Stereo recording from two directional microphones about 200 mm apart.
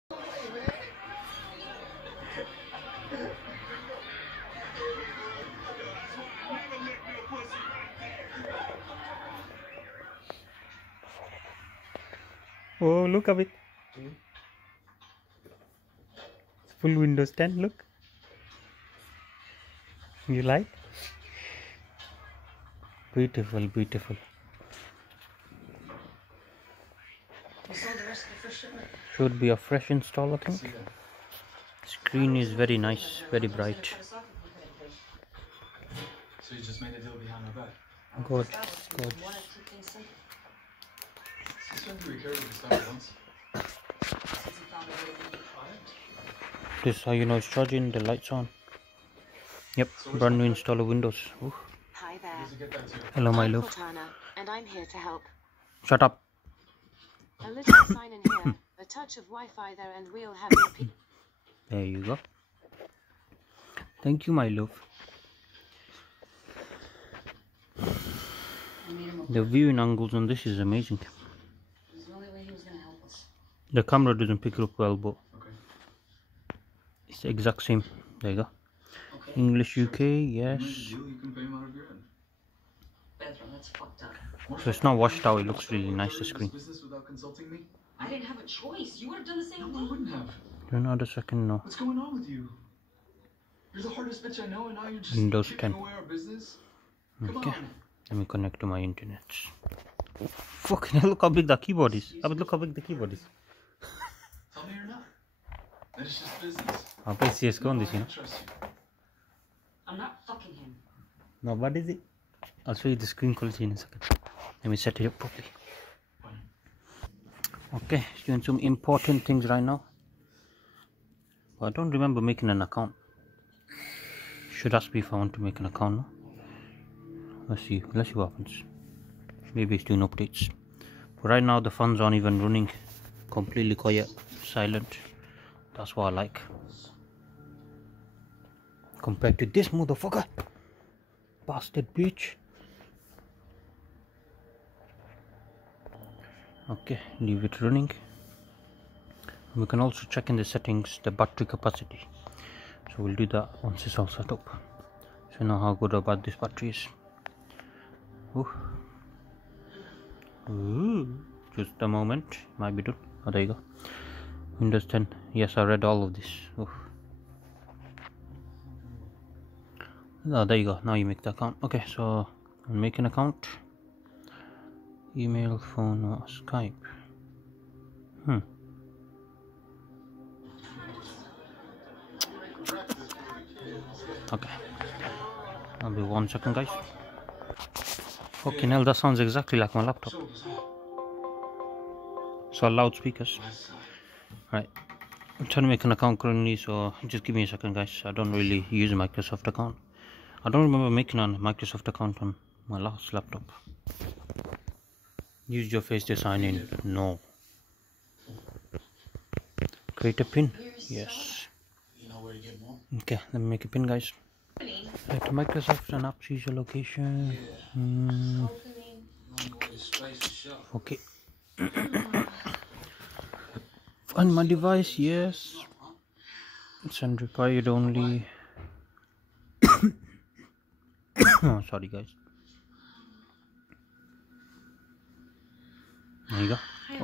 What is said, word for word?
Oh, look a bit. Mm. Full window stand, look. You like? Beautiful, beautiful. Should be a fresh install, I think. Screen is very nice, very bright. So you just made a deal behind my back? Good, good. This is how you know it's charging, the lights on. Yep, so brand new installer Windows. Ooh. Hi there. Hello, my love. Cortana, and I'm here to help. Shut up. A little sign in here, a touch of Wi-Fi there, and we'll have your P. There you go. Thank you, my love. The viewing angles on this is amazing. It's the only way he was going to help us. The camera doesn't pick it up well, but okay. It's the exact same. There you go. Okay. English U K, yes. You can pay him out of your end. Pedro, that's fucked up. So it's not washed out, it looks really nice, the screen. Without consulting me? I didn't have a choice. You would have done the same no, thing. I wouldn't have. You're not a second, no. What's going on with you? You're the hardest bitch I know, and now you're just Windows giving away our business? Come okay. on. Let me connect to my internet. Fucking hell, look how big that keyboard is. I would look how big the keyboard is. Tell me you're not. That is just business. I'll play C S G O on this, you know. Trust you. I'm not fucking him. No, what is it? I'll show you the screen quality in a second. Let me set it up properly. Okay, doing some important things right now. But I don't remember making an account. Should ask me if I want to make an account now. Let's see, let's see what happens. Maybe it's doing updates. But right now the fans aren't even running. Completely quiet, silent. That's what I like. Compared to this motherfucker. Bastard bitch. Okay, leave it running. We can also check in the settings the battery capacity. So we'll do that once it's all set up. So you know how good or bad this battery is. Ooh. Ooh. Just a moment, might be done. Oh, there you go. Windows ten. Yes, I read all of this. Ooh. Oh, there you go. Now you make the account. Okay, so I'll make an account. Email, phone, or Skype. Hmm. Okay. I'll be one second, guys. Fucking hell, that sounds exactly like my laptop. So loudspeakers. Right. I'm trying to make an account currently, so just give me a second, guys. I don't really use a Microsoft account. I don't remember making a Microsoft account on my last laptop. Use your face to sign in. No. Create a pin. Yes. Okay, let me make a pin, guys. Right to Microsoft and apps, use your location. Mm. Okay. Find my device. Yes. Send required only. Oh, sorry, guys. There you go.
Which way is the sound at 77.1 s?
5° left (ahead or behind).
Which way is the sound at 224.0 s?
5° left (ahead or behind).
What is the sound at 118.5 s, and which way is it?
Speech, 5° left (ahead or behind).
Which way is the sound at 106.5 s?
Centre (ahead or behind).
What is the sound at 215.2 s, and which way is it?
Speech, 5° right (ahead or behind).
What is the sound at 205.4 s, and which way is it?
Speech, centre (ahead or behind).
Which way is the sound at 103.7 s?
20° right (ahead or behind).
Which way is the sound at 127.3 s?
10° left (ahead or behind).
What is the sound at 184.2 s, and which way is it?
Speech, centre (ahead or behind).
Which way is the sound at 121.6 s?
15° left (ahead or behind).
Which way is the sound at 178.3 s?
10° left (ahead or behind).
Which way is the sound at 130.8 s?
20° left (ahead or behind).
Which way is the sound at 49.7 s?
5° left (ahead or behind).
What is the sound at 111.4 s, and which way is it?
Speech, 15° left (ahead or behind).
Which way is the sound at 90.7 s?
5° left (ahead or behind).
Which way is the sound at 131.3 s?
10° left (ahead or behind).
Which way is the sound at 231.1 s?
10° left (ahead or behind).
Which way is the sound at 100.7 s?
Centre (ahead or behind).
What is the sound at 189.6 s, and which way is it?
Speech, 5° right (ahead or behind).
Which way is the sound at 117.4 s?
Centre (ahead or behind).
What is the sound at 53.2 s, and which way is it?
Speech, centre (ahead or behind).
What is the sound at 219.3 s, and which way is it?
Finger snapping, 5° right (ahead or behind).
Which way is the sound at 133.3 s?
15° right (ahead or behind).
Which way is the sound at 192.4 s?
Centre (ahead or behind).